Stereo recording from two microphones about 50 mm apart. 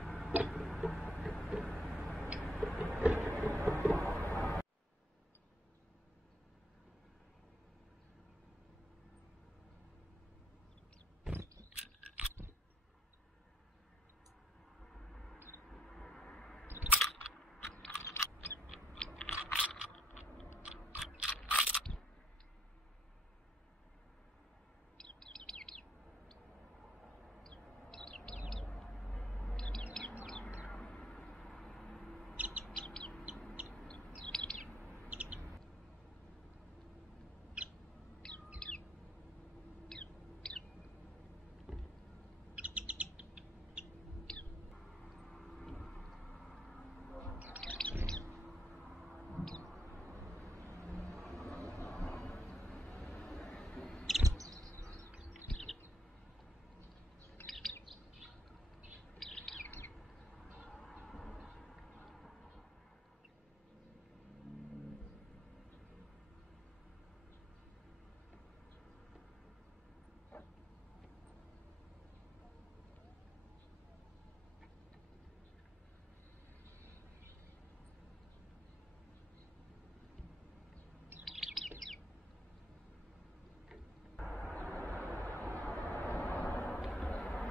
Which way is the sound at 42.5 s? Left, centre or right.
Right.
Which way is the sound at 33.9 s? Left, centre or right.
Centre.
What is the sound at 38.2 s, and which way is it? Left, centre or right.
Bird, centre.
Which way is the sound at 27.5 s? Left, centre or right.
Centre.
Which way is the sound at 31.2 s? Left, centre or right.
Centre.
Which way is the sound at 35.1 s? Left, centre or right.
Right.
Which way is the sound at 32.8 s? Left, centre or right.
Centre.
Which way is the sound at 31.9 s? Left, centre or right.
Centre.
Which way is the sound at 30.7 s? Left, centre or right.
Centre.